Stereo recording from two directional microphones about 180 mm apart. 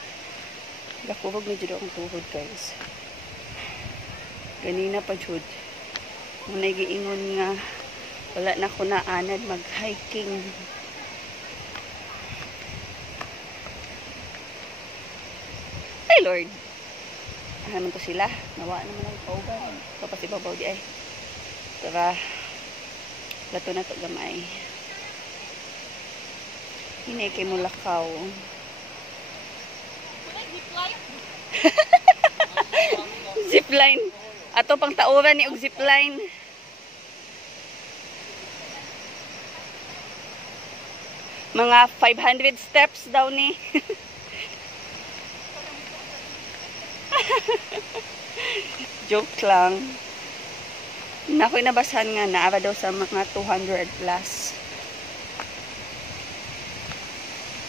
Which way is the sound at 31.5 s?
5° right (ahead or behind).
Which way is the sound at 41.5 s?
5° right (ahead or behind).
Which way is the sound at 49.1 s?
Centre (ahead or behind).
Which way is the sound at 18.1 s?
5° right (ahead or behind).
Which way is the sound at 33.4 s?
10° right (ahead or behind).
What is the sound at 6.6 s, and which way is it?
Speech, 5° right (ahead or behind).